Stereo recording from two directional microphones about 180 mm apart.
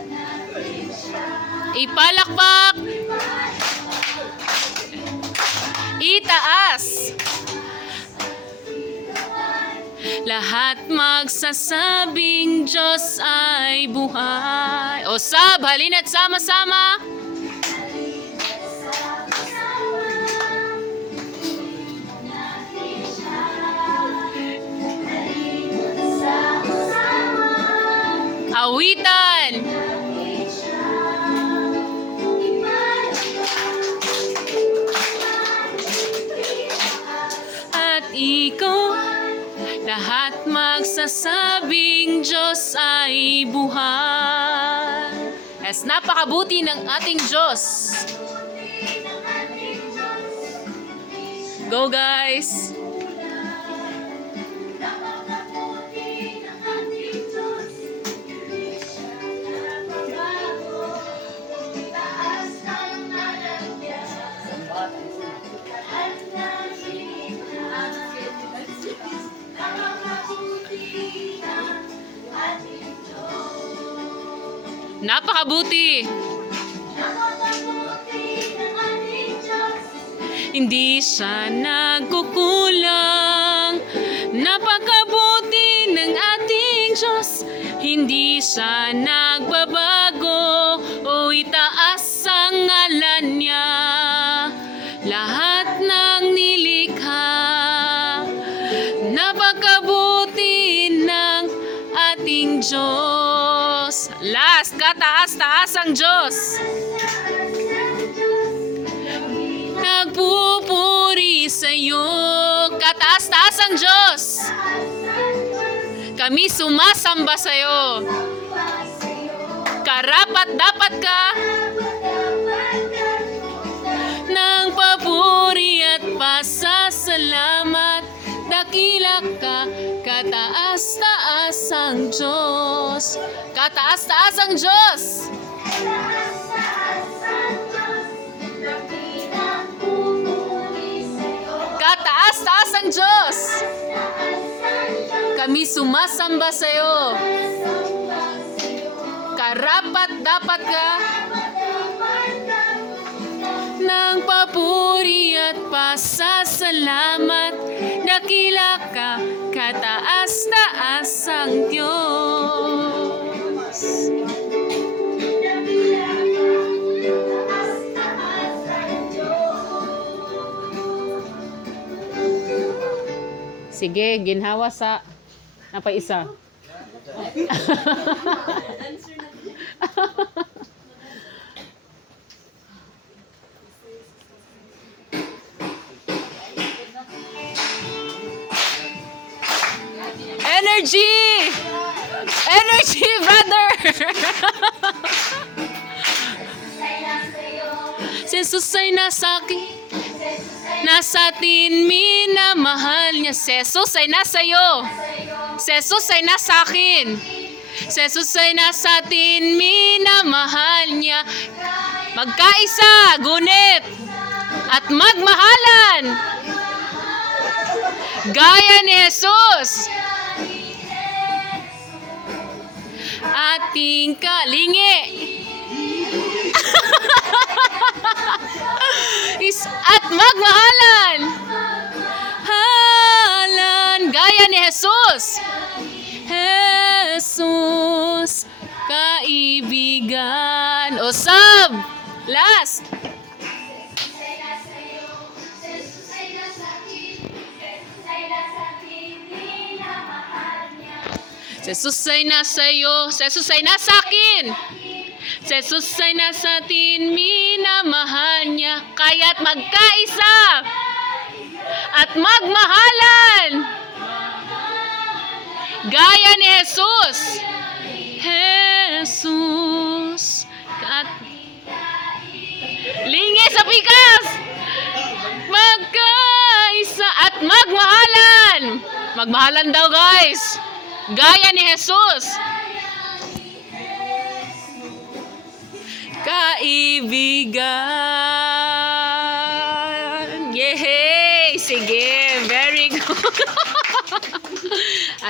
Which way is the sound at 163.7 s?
35° left (ahead or behind).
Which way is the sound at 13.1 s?
5° left (ahead or behind).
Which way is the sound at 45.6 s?
10° left (ahead or behind).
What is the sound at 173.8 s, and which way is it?
A woman's voice, 50° left (ahead or behind).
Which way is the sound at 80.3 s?
10° right (ahead or behind).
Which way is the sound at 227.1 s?
Centre (ahead or behind).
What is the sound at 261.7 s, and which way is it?
Speech, 10° right (ahead or behind).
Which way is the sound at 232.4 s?
Centre (ahead or behind).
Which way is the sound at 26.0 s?
35° left (ahead or behind).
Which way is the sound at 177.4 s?
40° left (ahead or behind).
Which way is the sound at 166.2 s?
40° left (ahead or behind).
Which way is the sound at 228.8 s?
Centre (ahead or behind).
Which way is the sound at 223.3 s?
5° left (ahead or behind).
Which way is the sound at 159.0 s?
10° left (ahead or behind).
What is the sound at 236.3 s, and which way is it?
Music, 5° left (ahead or behind).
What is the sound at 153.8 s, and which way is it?
Music, 15° left (ahead or behind).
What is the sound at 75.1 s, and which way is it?
Speech, centre (ahead or behind).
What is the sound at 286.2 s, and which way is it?
Music, centre (ahead or behind).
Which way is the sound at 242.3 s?
25° left (ahead or behind).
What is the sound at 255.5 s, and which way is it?
Speech, 10° right (ahead or behind).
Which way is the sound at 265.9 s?
Centre (ahead or behind).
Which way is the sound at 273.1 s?
5° right (ahead or behind).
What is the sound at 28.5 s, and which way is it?
Music, centre (ahead or behind).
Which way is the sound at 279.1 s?
15° right (ahead or behind).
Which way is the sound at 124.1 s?
Centre (ahead or behind).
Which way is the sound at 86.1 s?
Centre (ahead or behind).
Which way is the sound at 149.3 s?
20° left (ahead or behind).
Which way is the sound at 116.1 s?
Centre (ahead or behind).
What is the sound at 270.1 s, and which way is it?
Music, 10° right (ahead or behind).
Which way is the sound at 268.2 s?
5° right (ahead or behind).